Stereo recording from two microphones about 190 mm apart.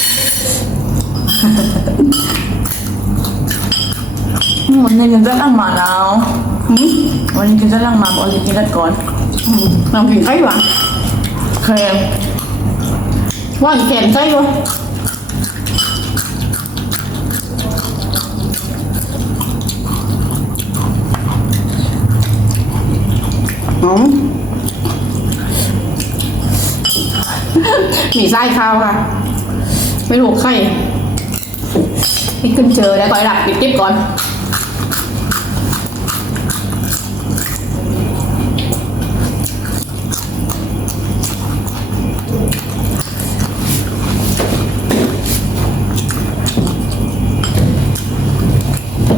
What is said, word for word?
Hmm,วันนี้กินจะนั่งมาแล้ววันนี้กินจะนั่งมาบอกจะกินกันก่อนลองกินไข่หวานเค็มหวานเค็มใช่ไหมอืมมีไส้ข้าวค่ะไม่ถูกไข่พี่ขึ้นเจอแล้วก่อนหลับปิดกิ๊บก่อน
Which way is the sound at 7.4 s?
15° right (ahead or behind).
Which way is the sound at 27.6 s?
15° left (ahead or behind).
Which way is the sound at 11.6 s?
15° right (ahead or behind).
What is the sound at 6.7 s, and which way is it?
Music, 5° left (ahead or behind).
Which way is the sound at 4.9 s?
15° right (ahead or behind).